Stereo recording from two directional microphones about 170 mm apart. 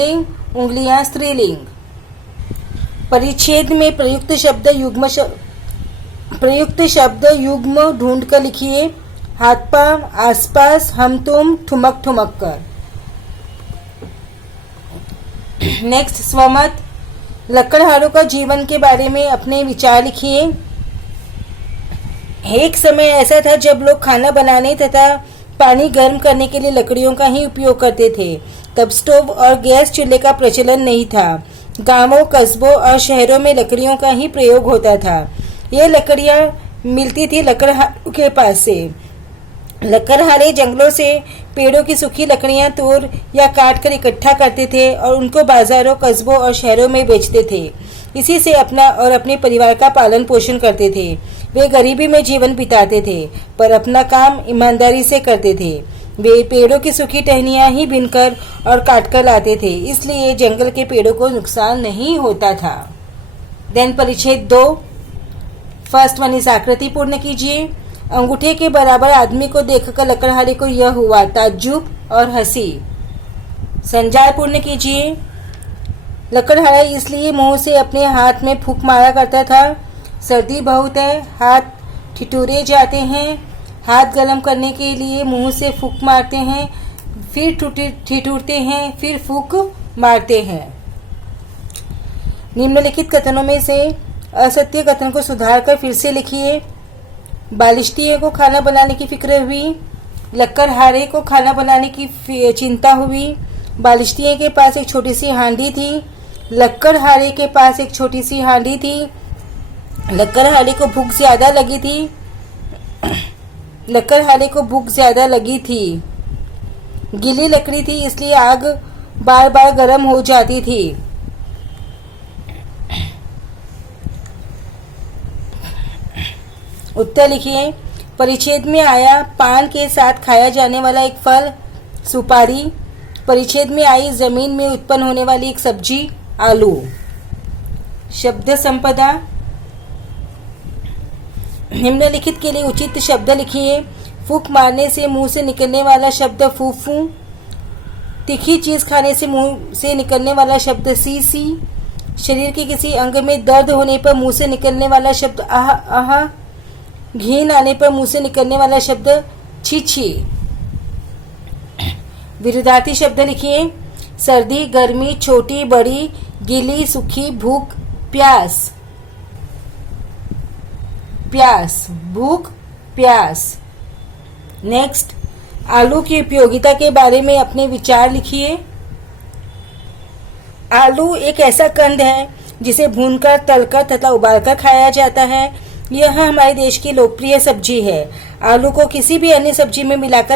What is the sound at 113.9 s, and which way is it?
A woman's voice, 25° right (ahead or behind).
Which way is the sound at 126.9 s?
30° right (ahead or behind).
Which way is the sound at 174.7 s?
35° right (ahead or behind).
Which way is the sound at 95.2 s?
20° right (ahead or behind).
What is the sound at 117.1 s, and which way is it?
A woman's voice, 25° right (ahead or behind).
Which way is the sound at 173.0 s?
30° right (ahead or behind).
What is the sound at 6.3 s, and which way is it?
A woman's voice, 25° right (ahead or behind).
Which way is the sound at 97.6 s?
25° right (ahead or behind).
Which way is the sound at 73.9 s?
35° right (ahead or behind).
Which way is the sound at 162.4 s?
30° right (ahead or behind).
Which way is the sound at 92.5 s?
25° right (ahead or behind).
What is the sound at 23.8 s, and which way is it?
A woman's voice, 35° right (ahead or behind).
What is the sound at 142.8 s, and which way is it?
Speech, 30° right (ahead or behind).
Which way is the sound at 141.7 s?
35° right (ahead or behind).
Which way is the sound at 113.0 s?
30° right (ahead or behind).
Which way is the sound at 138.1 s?
30° right (ahead or behind).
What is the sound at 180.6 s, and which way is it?
A woman's voice, 45° right (ahead or behind).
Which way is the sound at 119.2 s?
25° right (ahead or behind).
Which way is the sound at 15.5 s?
30° right (ahead or behind).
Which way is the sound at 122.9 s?
35° right (ahead or behind).